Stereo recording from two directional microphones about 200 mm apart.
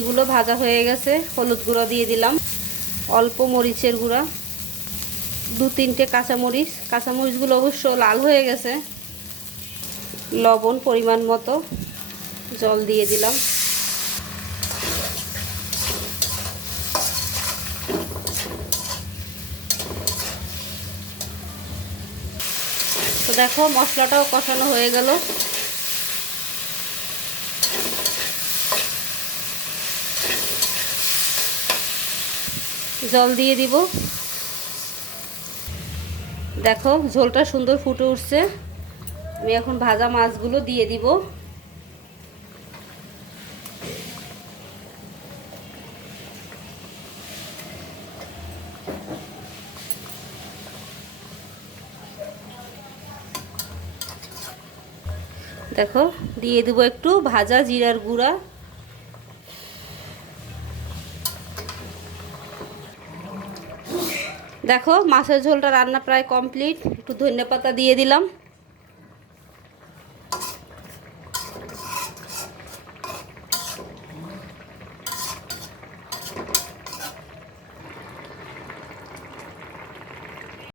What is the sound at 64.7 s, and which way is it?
A woman's voice, 40° right (ahead or behind).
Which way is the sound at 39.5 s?
45° right (ahead or behind).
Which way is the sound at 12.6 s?
40° right (ahead or behind).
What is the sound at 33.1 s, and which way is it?
Frying, 45° right (ahead or behind).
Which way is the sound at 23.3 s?
40° right (ahead or behind).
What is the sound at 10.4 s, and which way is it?
Frying, 35° right (ahead or behind).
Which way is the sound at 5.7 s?
40° right (ahead or behind).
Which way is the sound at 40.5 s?
45° right (ahead or behind).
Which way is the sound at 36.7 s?
35° right (ahead or behind).